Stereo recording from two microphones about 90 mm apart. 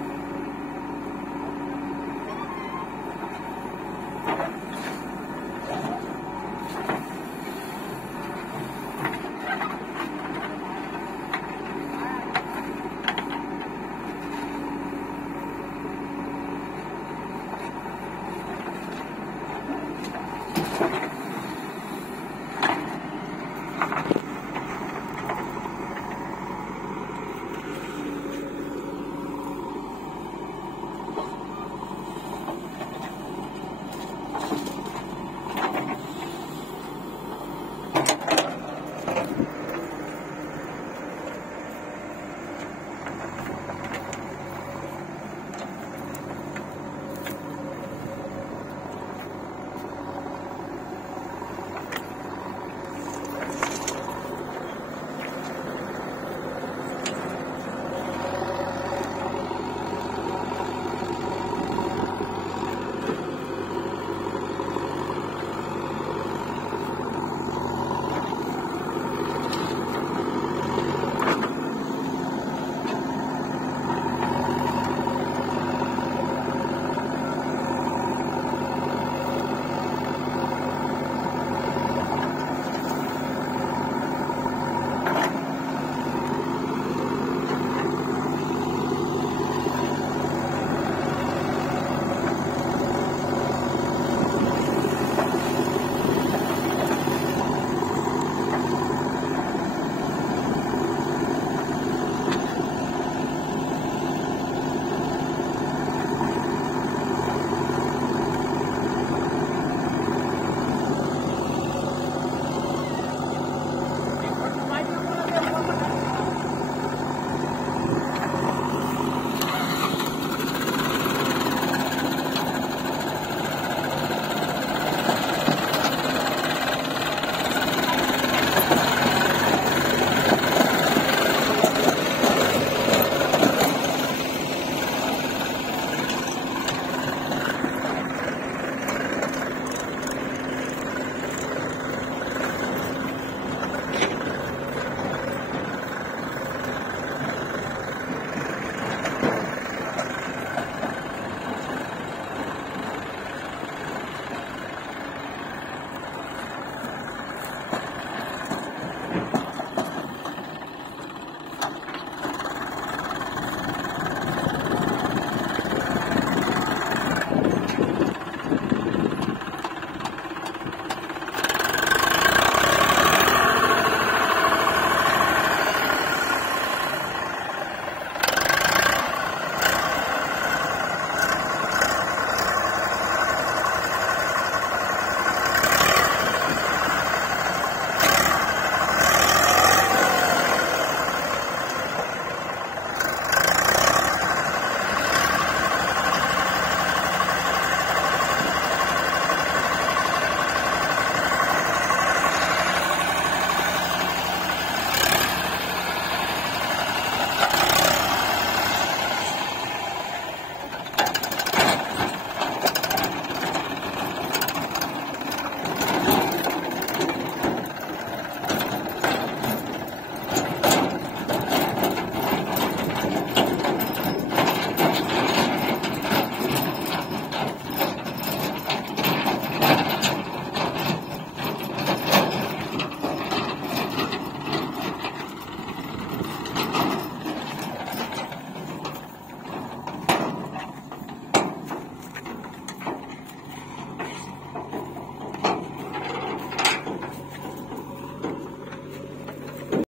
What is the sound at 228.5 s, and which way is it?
Sewing machine, 10° right (ahead or behind).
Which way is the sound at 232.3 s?
15° right (ahead or behind).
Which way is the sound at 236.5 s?
25° right (ahead or behind).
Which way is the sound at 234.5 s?
Centre (ahead or behind).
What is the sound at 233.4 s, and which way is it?
Wood, 5° right (ahead or behind).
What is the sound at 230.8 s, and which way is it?
Wood, 15° right (ahead or behind).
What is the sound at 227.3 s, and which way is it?
Wood, 15° right (ahead or behind).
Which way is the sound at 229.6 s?
5° right (ahead or behind).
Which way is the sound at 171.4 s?
15° right (ahead or behind).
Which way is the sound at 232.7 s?
20° right (ahead or behind).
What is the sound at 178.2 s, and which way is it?
Vehicle, 15° right (ahead or behind).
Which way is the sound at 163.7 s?
40° left (ahead or behind).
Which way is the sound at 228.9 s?
15° right (ahead or behind).